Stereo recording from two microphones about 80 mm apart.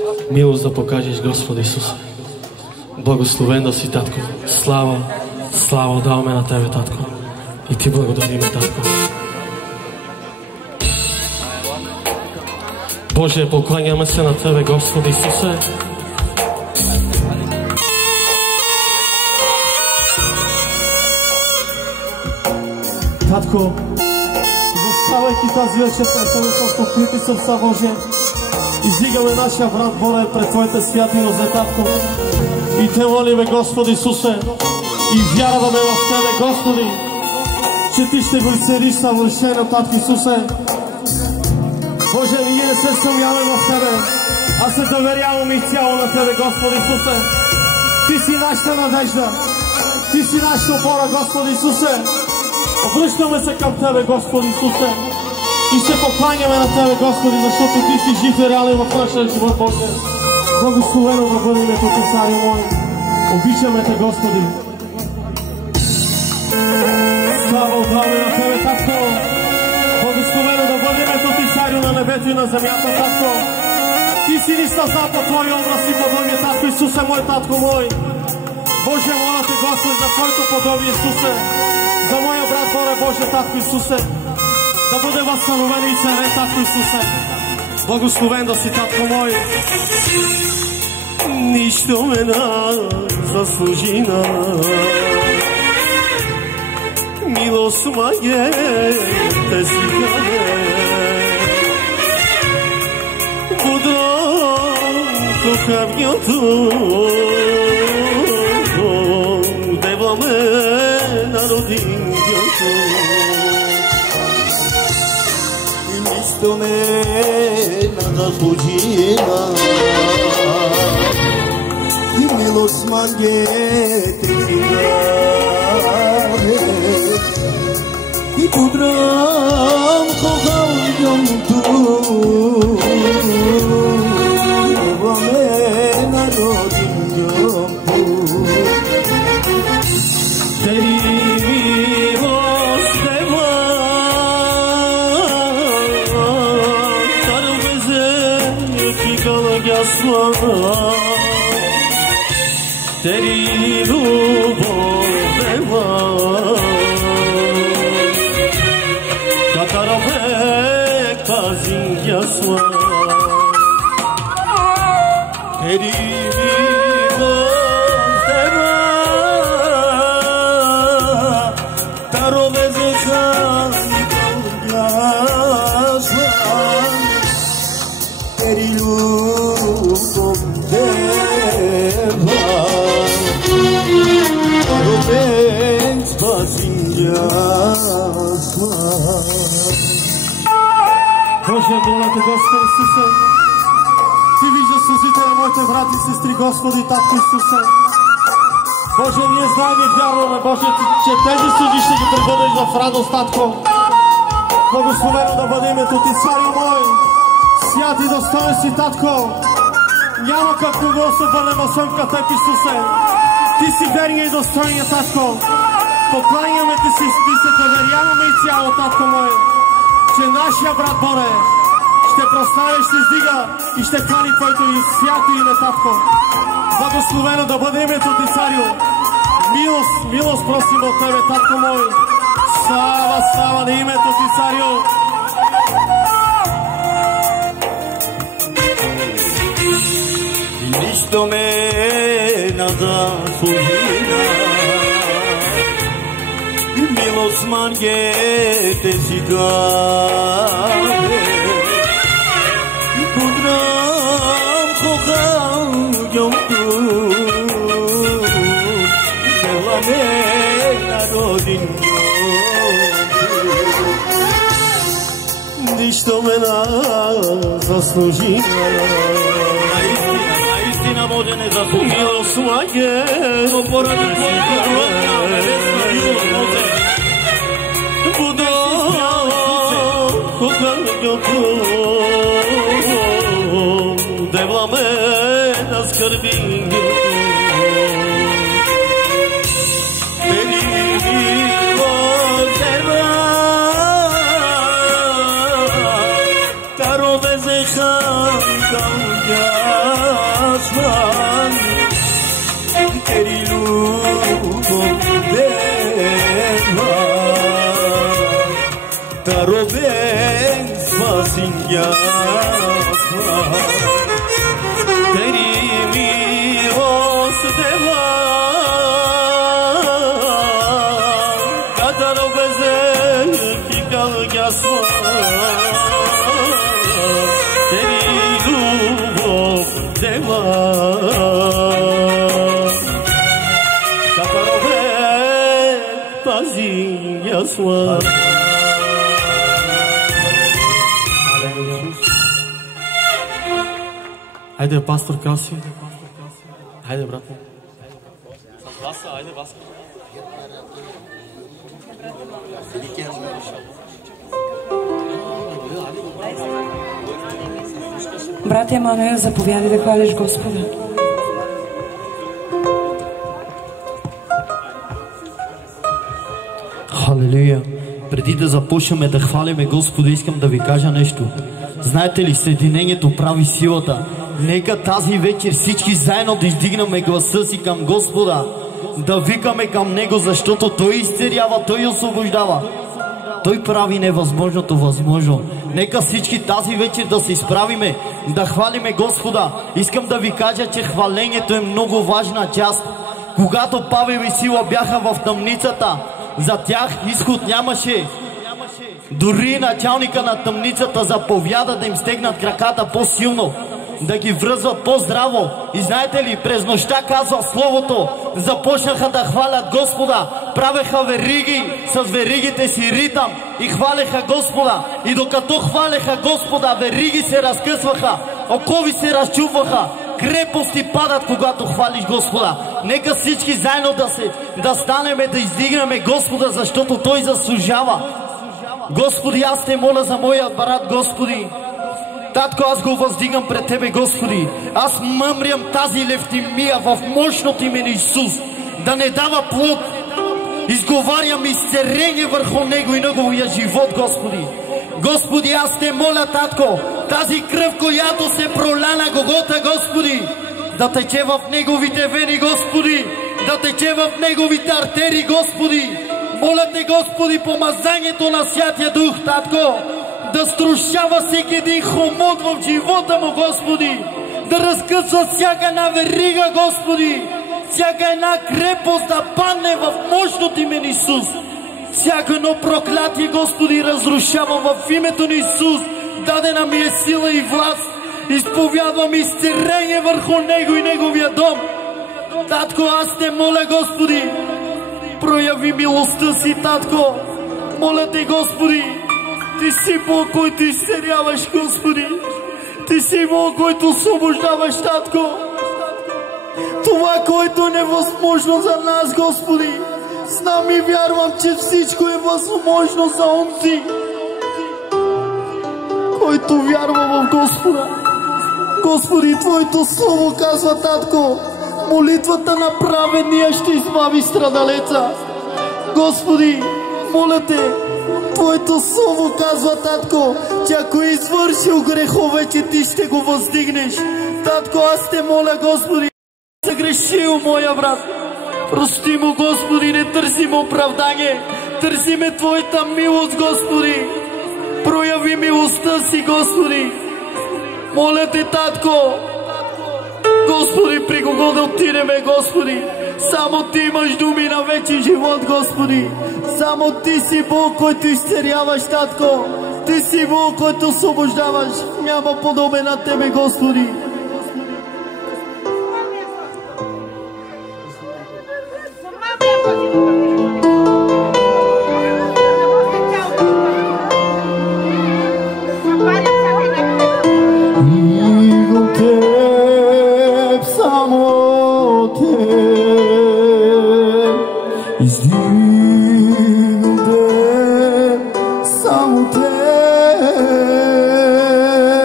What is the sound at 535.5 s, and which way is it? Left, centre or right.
Music, right.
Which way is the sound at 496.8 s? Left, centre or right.
Right.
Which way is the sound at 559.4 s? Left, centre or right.
Centre.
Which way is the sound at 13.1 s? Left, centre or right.
Right.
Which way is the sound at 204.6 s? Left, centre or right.
Right.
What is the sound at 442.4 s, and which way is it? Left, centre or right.
A man's voice, right.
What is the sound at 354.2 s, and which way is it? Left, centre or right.
Music, right.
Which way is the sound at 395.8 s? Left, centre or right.
Right.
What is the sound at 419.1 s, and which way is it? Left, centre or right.
A man's voice, right.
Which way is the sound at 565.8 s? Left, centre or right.
Centre.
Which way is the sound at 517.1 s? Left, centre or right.
Right.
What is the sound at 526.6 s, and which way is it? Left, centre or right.
A man's voice, right.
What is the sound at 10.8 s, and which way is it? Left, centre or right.
Music, right.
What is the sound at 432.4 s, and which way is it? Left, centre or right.
A man's voice, right.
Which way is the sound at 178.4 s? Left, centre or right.
Right.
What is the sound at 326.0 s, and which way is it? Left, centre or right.
Music, right.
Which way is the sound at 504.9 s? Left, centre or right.
Centre.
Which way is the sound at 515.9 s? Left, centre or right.
Centre.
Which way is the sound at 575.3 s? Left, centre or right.
Left.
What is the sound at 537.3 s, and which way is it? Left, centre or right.
A man's voice, right.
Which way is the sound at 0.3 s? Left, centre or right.
Centre.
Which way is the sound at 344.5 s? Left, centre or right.
Right.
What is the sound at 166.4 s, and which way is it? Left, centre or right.
Music, right.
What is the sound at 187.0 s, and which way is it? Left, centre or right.
Music, left.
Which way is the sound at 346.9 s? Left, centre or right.
Right.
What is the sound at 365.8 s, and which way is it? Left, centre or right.
Speech, right.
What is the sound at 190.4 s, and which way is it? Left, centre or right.
Music, left.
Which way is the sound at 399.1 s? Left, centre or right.
Right.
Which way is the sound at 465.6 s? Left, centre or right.
Right.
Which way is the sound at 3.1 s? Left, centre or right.
Centre.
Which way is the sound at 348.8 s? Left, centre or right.
Right.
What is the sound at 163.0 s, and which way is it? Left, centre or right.
Music, right.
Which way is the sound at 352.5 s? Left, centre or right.
Right.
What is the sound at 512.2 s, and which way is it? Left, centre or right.
Speech, left.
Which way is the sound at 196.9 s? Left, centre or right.
Left.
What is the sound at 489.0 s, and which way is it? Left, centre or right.
Music, right.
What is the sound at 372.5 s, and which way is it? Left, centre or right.
A man's voice, right.